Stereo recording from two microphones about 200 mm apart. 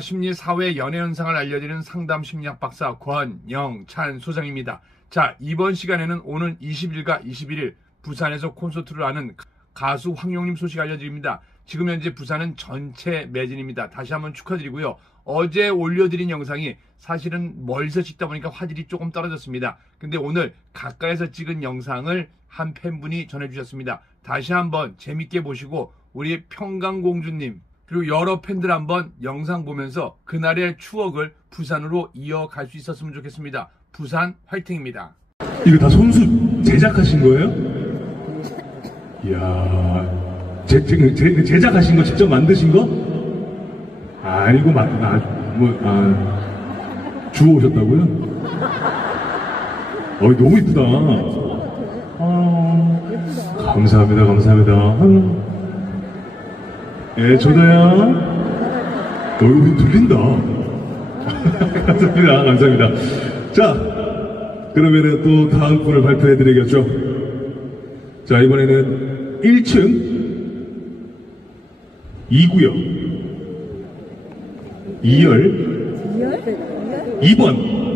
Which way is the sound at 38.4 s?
50° right (ahead or behind).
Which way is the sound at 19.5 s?
Centre (ahead or behind).